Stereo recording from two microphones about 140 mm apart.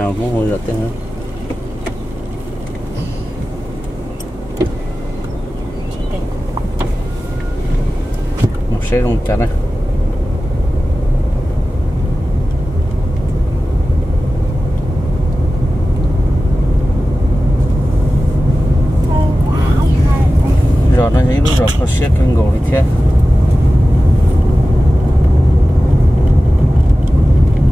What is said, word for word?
Vamos a tener. No sé, un cara. Rồi nó thấy lúc rồi có xét cái ngồi đi thế.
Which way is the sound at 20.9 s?
20° left (ahead or behind).